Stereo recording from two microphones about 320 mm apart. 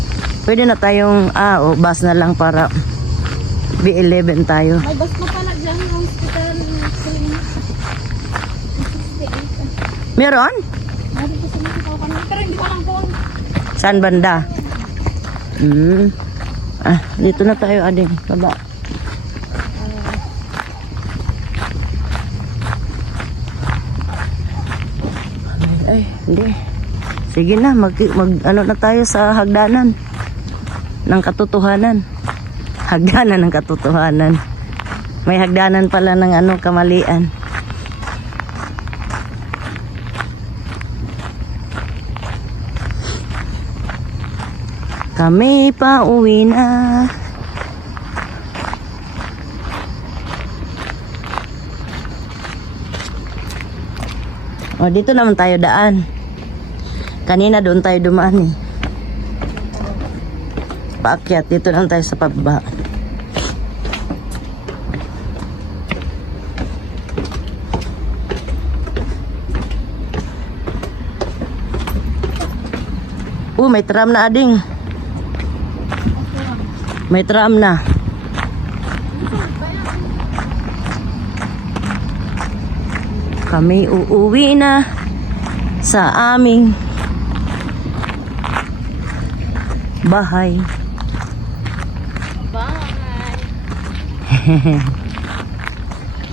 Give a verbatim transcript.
Pwede na tayong, ah, oh, bus na lang para B eleven tayo. May bus na pala dyan ng hospital. Meron? Meron kasi nakita ko. Pero hindi ko lang po. Saan banda? Hmm. Ah, dito na tayo, ading. Baba. Ay, hindi. Sige na, mag, mag ano na tayo sa hagdanan ng katotohanan. Hagdanan ng katotohanan. May hagdanan pala ng ano, kamalian. Kami pa uwi na. O, dito naman tayo daan. Kanina doon tayo dumaan eh. Paakyat, dito lang tayo sa pababa. Oh, may tram na, ading. May tram na. Kami uuwi na sa aming bahay. Bye.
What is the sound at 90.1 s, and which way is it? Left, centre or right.
A woman's voice, centre.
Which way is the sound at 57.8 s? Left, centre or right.
Centre.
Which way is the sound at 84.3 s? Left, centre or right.
Centre.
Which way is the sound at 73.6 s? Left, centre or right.
Centre.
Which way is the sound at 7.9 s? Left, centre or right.
Centre.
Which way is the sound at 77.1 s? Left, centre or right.
Centre.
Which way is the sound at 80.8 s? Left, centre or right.
Centre.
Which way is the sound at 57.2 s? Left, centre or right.
Centre.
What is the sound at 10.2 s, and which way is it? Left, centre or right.
Speech, centre.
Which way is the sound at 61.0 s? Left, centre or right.
Centre.